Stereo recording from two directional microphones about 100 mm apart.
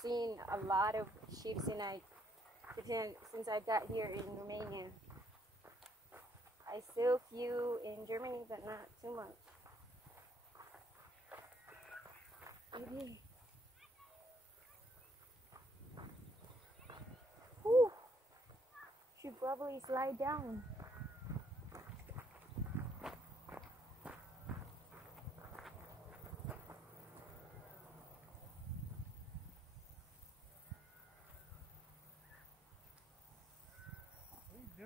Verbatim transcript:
seen a lot of sheep since I, since I got here in Romania. I saw a few in Germany, but not too much. Okay. Whew. Should probably slide down.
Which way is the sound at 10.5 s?
30° right (ahead or behind).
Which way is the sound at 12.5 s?
30° right (ahead or behind).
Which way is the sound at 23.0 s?
5° right (ahead or behind).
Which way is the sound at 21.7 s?
30° right (ahead or behind).